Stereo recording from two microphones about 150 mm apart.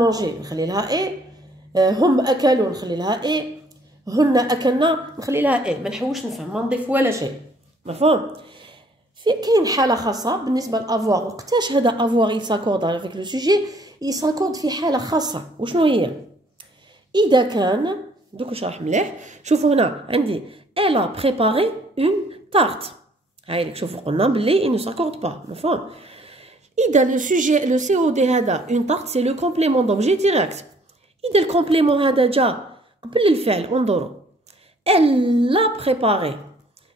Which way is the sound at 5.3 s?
10° right (ahead or behind).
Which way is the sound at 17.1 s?
30° right (ahead or behind).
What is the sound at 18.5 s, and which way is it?
A woman's voice, 45° right (ahead or behind).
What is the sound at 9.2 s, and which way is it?
A woman's voice, 25° right (ahead or behind).